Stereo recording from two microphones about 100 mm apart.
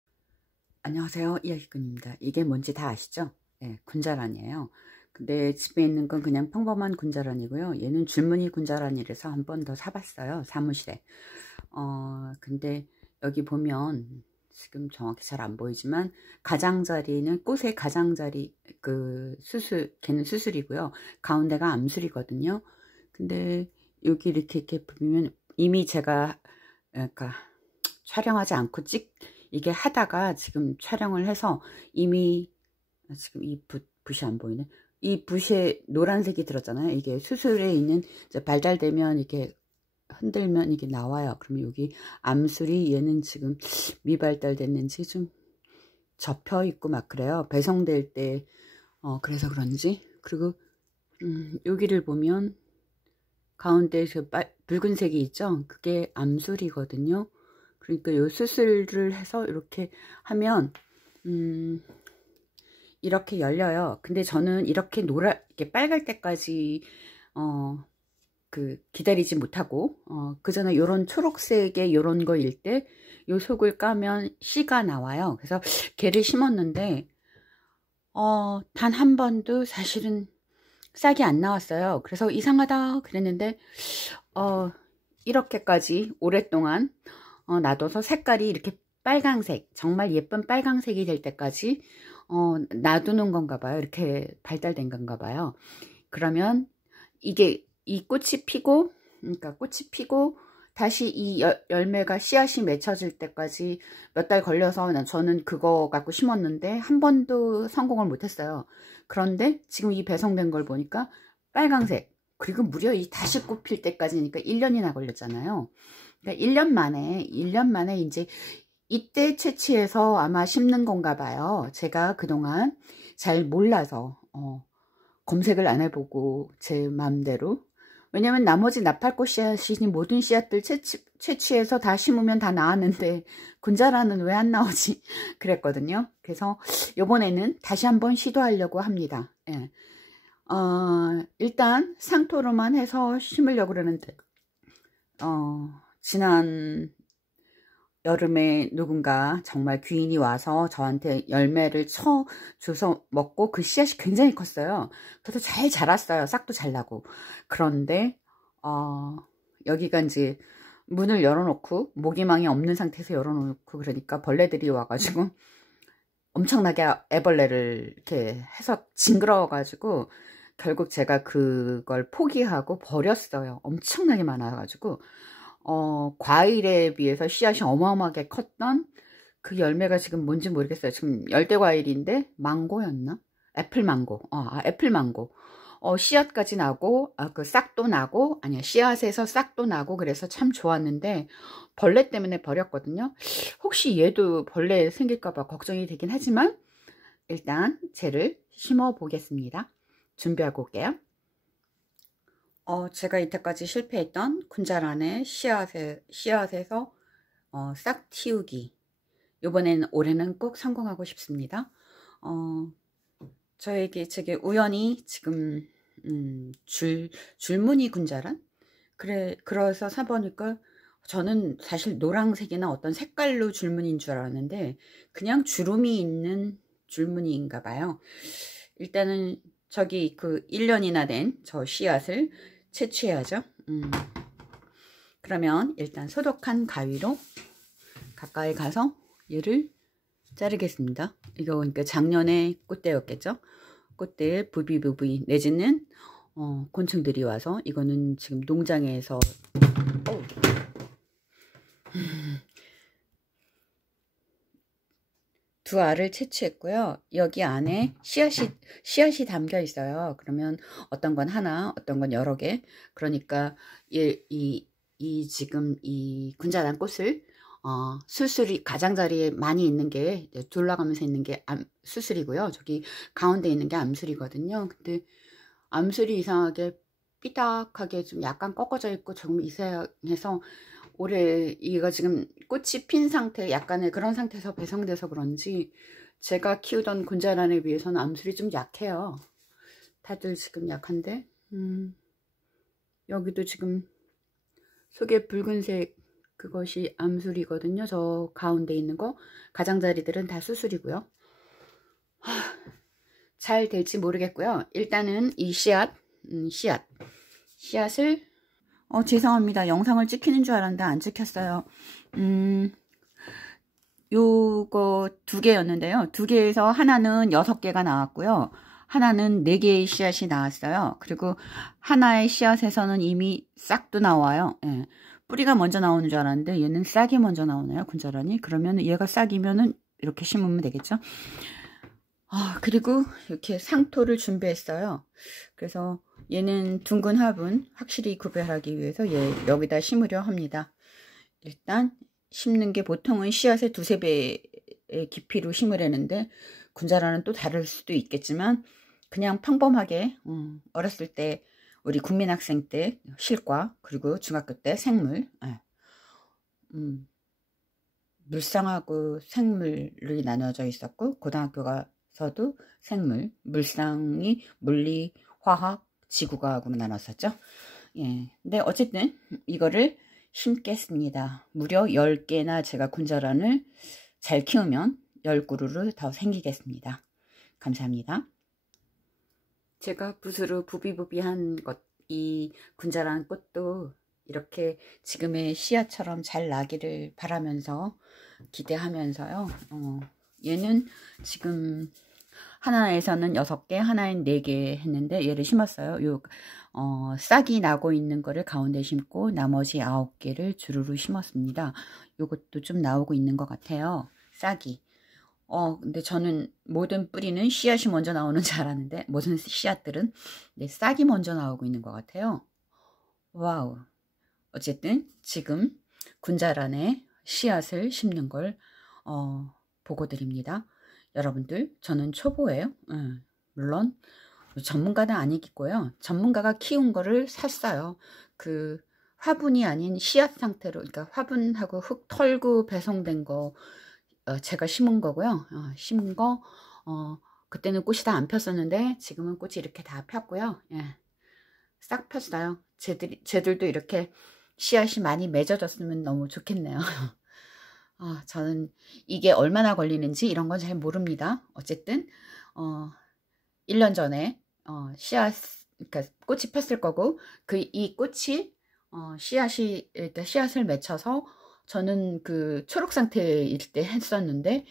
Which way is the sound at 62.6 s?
35° left (ahead or behind).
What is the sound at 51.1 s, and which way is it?
Speech, 20° left (ahead or behind).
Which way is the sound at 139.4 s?
30° left (ahead or behind).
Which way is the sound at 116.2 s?
25° left (ahead or behind).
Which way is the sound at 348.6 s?
15° left (ahead or behind).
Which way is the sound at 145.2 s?
25° left (ahead or behind).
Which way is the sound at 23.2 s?
25° left (ahead or behind).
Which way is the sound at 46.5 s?
30° left (ahead or behind).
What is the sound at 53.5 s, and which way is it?
Speech, 5° left (ahead or behind).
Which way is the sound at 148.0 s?
20° left (ahead or behind).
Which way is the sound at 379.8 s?
15° left (ahead or behind).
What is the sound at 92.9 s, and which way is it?
Speech, 15° left (ahead or behind).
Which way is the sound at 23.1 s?
25° left (ahead or behind).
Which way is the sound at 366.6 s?
5° left (ahead or behind).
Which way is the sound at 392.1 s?
15° right (ahead or behind).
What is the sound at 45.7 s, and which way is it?
Sneeze, 30° left (ahead or behind).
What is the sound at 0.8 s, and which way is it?
Speech, 20° left (ahead or behind).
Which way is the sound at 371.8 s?
5° left (ahead or behind).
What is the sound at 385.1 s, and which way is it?
Speech, 10° right (ahead or behind).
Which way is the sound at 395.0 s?
15° right (ahead or behind).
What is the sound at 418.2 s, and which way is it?
Speech, centre (ahead or behind).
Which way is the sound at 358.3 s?
Centre (ahead or behind).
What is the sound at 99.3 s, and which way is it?
Speech, 25° left (ahead or behind).